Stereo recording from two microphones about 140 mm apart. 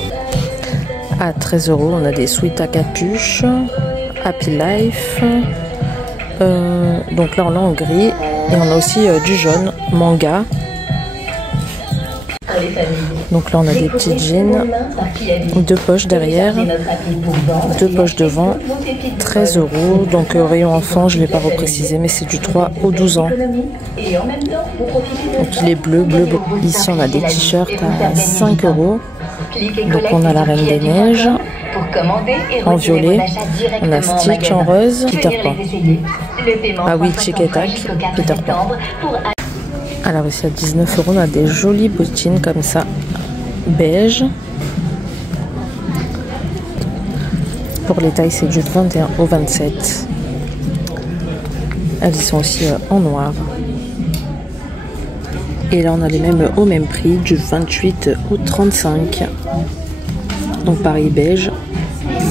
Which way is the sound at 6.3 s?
10° left (ahead or behind).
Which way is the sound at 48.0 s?
20° left (ahead or behind).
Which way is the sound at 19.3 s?
15° left (ahead or behind).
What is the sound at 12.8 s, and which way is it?
Speech, 15° left (ahead or behind).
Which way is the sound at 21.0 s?
15° left (ahead or behind).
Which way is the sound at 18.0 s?
15° left (ahead or behind).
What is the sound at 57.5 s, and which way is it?
Speech, 10° right (ahead or behind).